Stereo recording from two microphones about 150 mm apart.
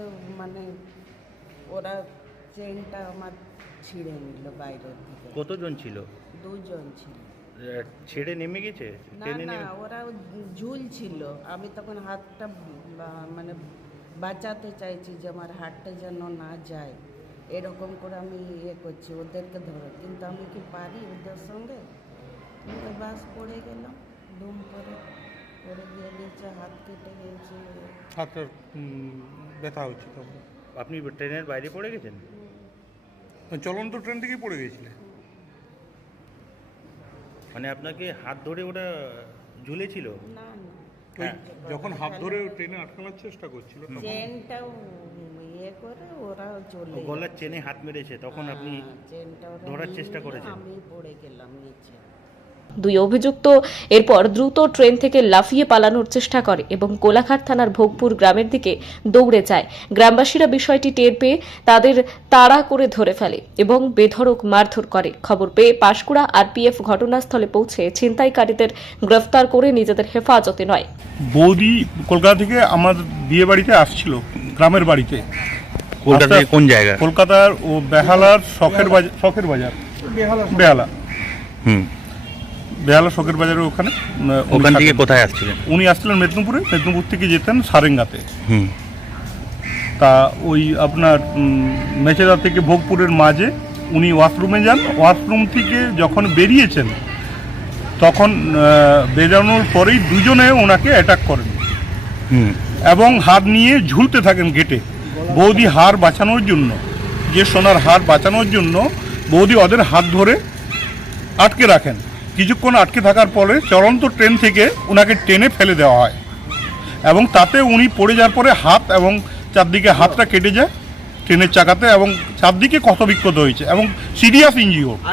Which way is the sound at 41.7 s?
20° left (ahead or behind).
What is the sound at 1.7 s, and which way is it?
Speech, 10° left (ahead or behind).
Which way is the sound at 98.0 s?
Centre (ahead or behind).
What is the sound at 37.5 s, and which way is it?
A man's voice, 15° left (ahead or behind).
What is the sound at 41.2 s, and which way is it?
A man's voice, 15° left (ahead or behind).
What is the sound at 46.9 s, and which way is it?
A man's voice, 10° left (ahead or behind).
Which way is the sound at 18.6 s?
15° left (ahead or behind).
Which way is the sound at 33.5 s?
15° left (ahead or behind).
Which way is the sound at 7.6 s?
10° left (ahead or behind).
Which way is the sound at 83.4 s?
Centre (ahead or behind).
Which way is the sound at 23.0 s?
15° left (ahead or behind).